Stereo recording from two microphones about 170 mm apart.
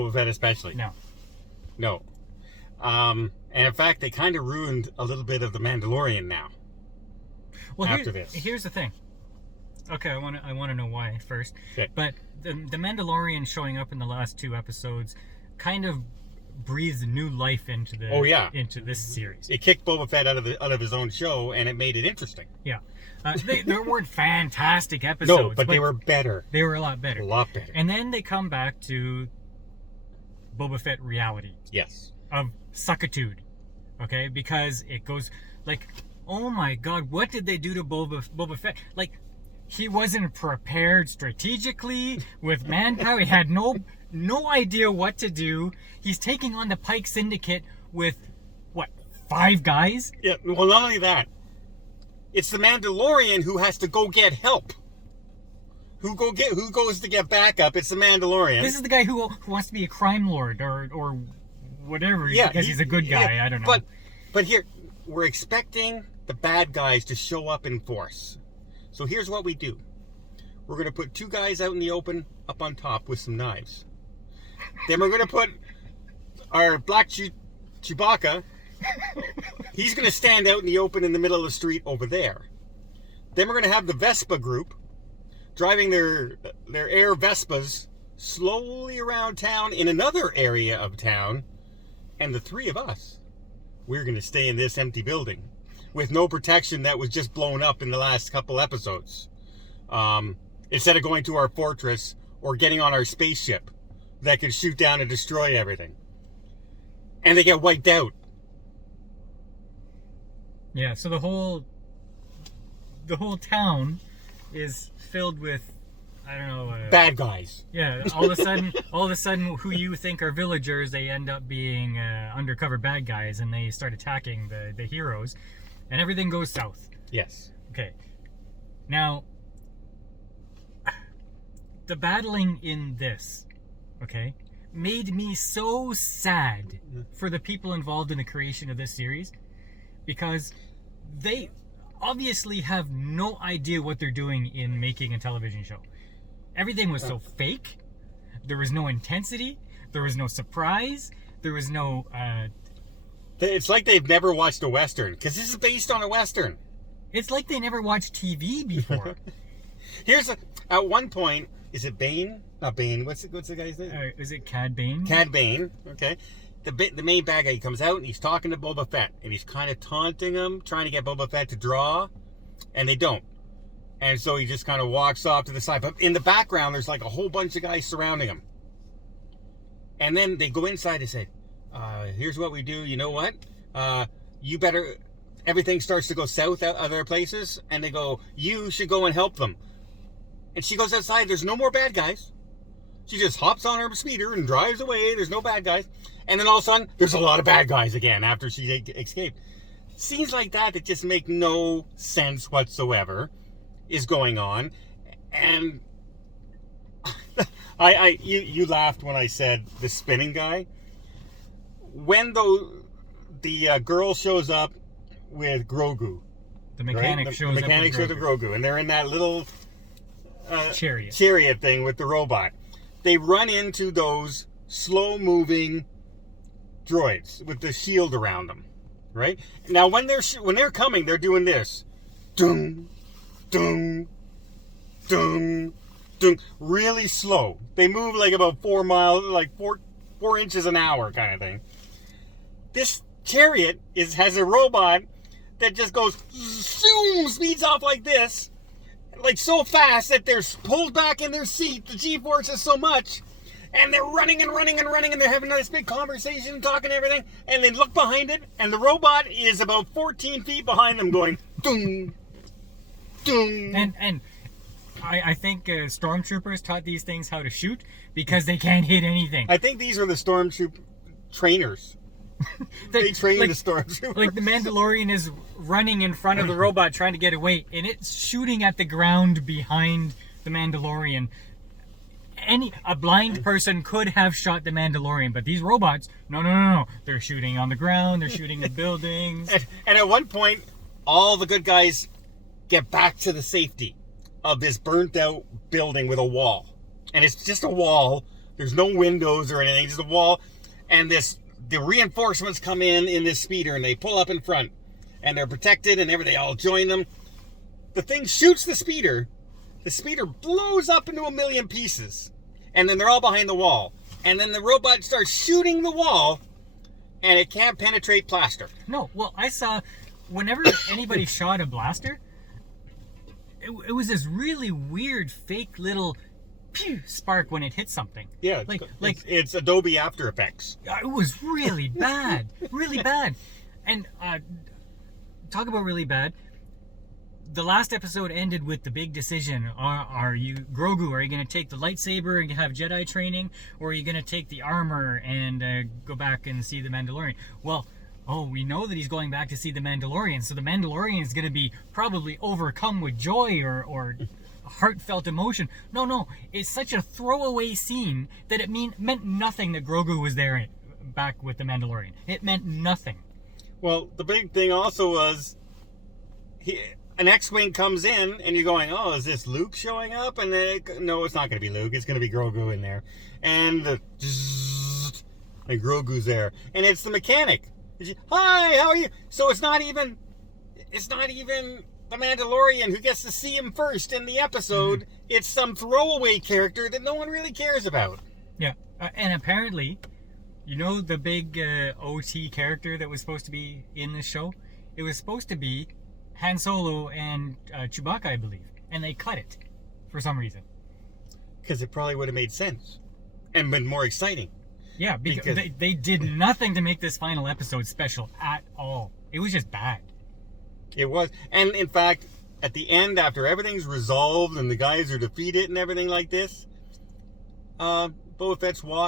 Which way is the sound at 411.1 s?
25° right (ahead or behind).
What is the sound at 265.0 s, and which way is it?
Speech, 20° right (ahead or behind).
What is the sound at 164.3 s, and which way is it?
Speech, 15° right (ahead or behind).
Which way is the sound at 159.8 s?
30° left (ahead or behind).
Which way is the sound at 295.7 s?
30° left (ahead or behind).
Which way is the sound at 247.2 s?
30° left (ahead or behind).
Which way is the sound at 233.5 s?
30° left (ahead or behind).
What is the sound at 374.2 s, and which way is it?
Speech, 30° left (ahead or behind).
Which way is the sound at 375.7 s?
30° left (ahead or behind).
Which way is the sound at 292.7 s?
30° left (ahead or behind).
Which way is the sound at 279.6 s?
20° right (ahead or behind).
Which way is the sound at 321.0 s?
15° right (ahead or behind).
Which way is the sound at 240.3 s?
30° left (ahead or behind).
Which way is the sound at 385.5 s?
30° left (ahead or behind).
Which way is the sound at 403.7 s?
30° left (ahead or behind).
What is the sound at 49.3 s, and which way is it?
Speech, 15° right (ahead or behind).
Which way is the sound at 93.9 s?
25° left (ahead or behind).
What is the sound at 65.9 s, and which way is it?
Speech, 25° left (ahead or behind).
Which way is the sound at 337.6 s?
15° right (ahead or behind).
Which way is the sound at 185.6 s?
25° left (ahead or behind).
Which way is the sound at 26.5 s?
15° right (ahead or behind).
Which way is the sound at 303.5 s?
30° left (ahead or behind).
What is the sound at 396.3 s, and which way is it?
Speech, 15° right (ahead or behind).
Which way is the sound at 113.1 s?
15° right (ahead or behind).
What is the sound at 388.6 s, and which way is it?
A man's voice, 15° right (ahead or behind).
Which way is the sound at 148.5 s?
15° right (ahead or behind).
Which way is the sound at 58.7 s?
15° right (ahead or behind).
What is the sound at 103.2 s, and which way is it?
Speech, 25° left (ahead or behind).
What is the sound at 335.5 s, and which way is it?
Speech, 20° right (ahead or behind).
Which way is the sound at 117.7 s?
15° right (ahead or behind).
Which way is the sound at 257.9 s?
30° left (ahead or behind).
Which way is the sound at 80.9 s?
25° left (ahead or behind).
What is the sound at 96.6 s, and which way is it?
Speech, 25° left (ahead or behind).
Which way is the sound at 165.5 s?
25° left (ahead or behind).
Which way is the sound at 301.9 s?
30° left (ahead or behind).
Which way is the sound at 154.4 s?
25° left (ahead or behind).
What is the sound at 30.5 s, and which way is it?
Speech, 15° right (ahead or behind).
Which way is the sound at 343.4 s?
20° right (ahead or behind).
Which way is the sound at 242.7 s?
30° left (ahead or behind).